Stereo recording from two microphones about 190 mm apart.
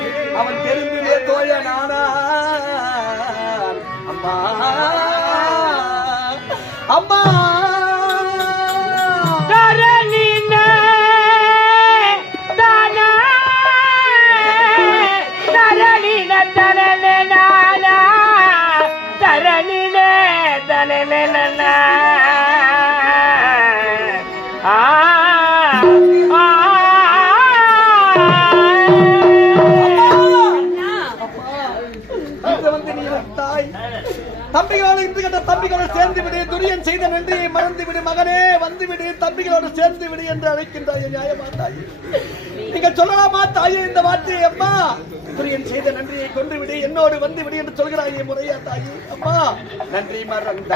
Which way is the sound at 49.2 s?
20° left (ahead or behind).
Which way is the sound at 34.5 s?
15° left (ahead or behind).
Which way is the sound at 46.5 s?
20° left (ahead or behind).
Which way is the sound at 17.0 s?
Centre (ahead or behind).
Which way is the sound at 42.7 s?
20° left (ahead or behind).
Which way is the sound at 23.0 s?
Centre (ahead or behind).